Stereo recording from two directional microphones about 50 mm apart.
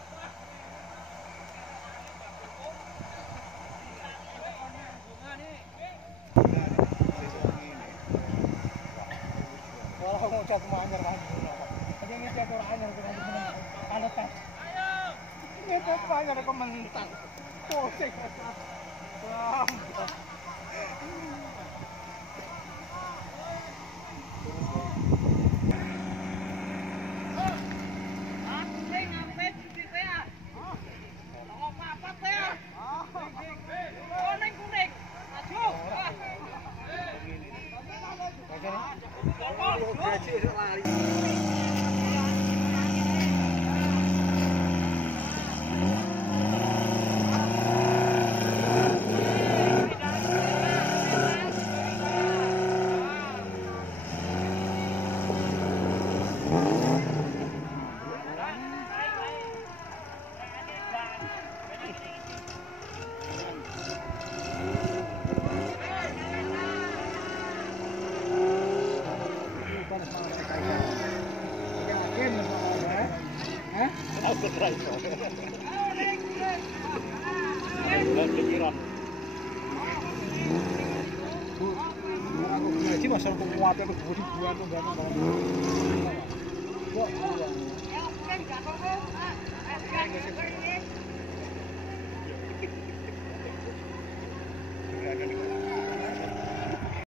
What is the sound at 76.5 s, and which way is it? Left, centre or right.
Vehicle, centre.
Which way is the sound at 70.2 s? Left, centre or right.
Centre.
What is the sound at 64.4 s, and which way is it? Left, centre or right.
Vehicle, centre.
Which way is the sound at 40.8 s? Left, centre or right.
Left.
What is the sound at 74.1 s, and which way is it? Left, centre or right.
Vehicle, centre.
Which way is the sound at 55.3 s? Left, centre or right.
Left.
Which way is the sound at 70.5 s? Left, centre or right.
Centre.